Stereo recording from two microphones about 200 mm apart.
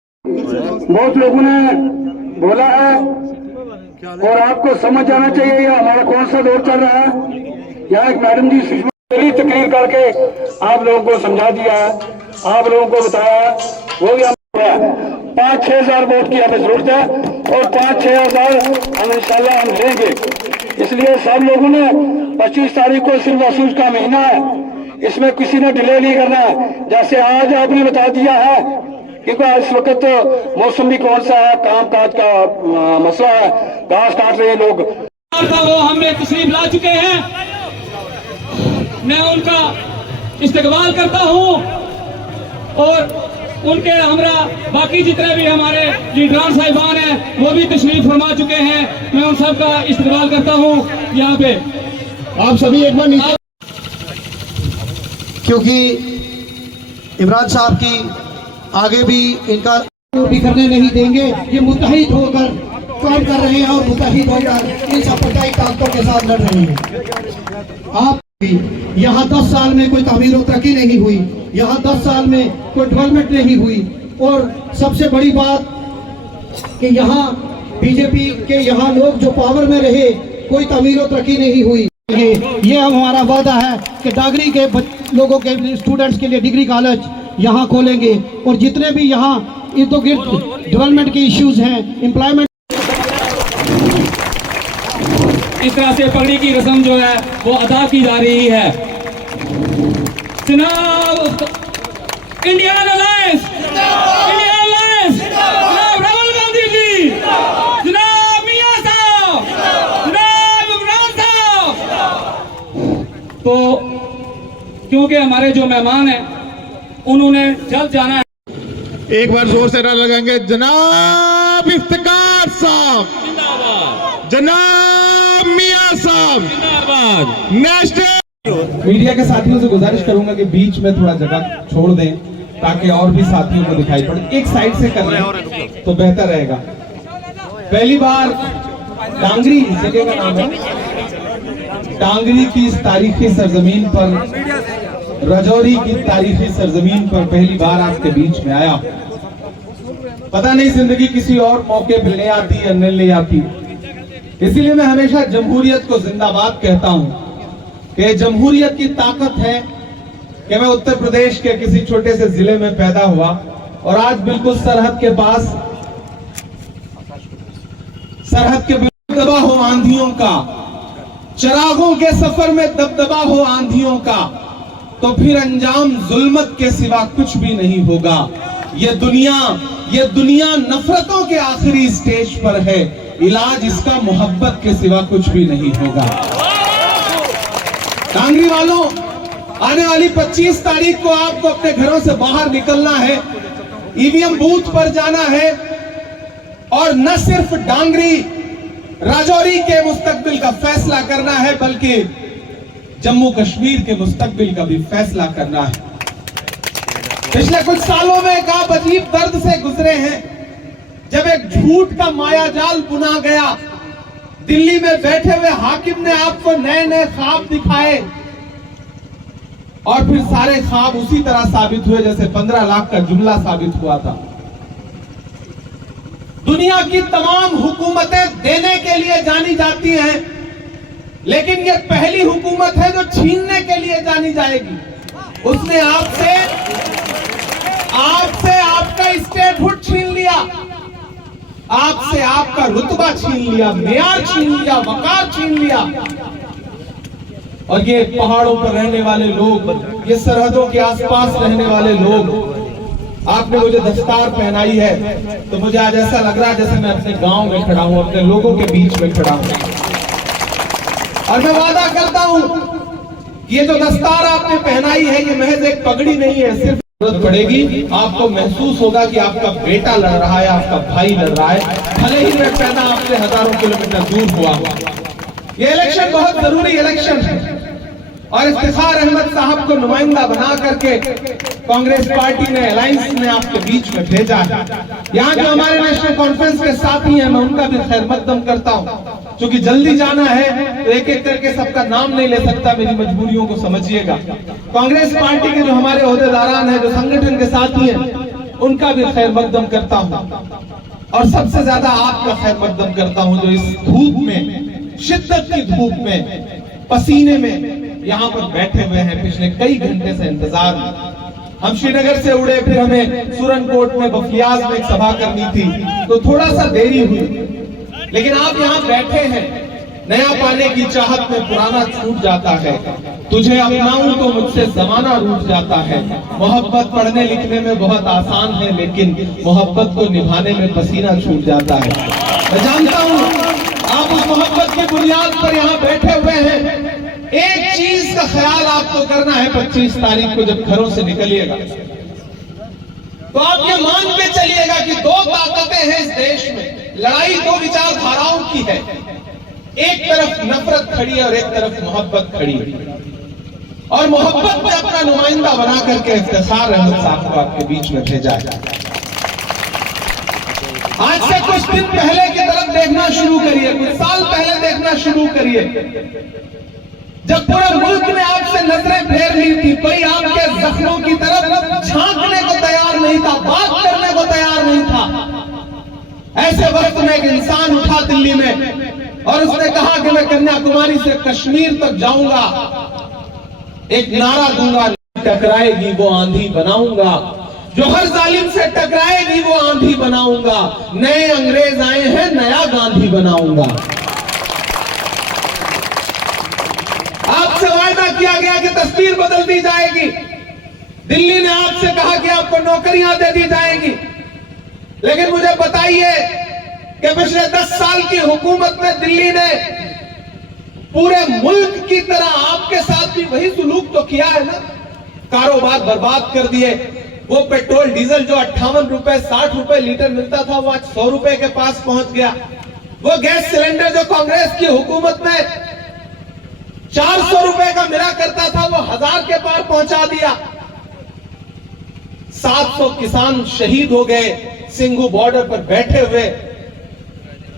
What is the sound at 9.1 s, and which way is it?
A man's voice, 30° right (ahead or behind).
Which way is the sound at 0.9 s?
45° right (ahead or behind).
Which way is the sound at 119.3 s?
85° right.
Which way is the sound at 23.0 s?
50° right (ahead or behind).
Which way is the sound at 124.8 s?
80° right.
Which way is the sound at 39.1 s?
55° right (ahead or behind).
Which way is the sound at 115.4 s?
55° right (ahead or behind).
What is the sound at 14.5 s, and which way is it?
A man's voice, 45° right (ahead or behind).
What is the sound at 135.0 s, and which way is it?
Speech, 20° left (ahead or behind).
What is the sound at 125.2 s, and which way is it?
Music, 80° right.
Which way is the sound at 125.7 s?
80° right.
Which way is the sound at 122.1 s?
90° right.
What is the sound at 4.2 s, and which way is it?
A man's voice, 45° right (ahead or behind).